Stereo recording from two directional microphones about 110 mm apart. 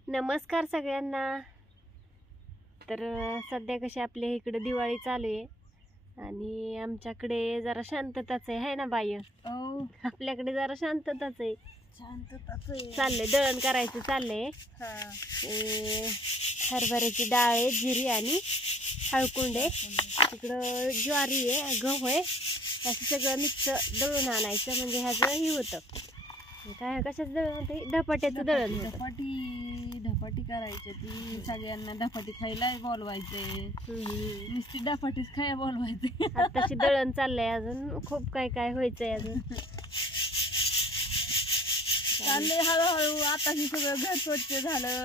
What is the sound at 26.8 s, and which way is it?
Speech, 5° left (ahead or behind).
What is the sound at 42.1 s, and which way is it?
Rub, 45° left (ahead or behind).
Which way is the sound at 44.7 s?
35° left (ahead or behind).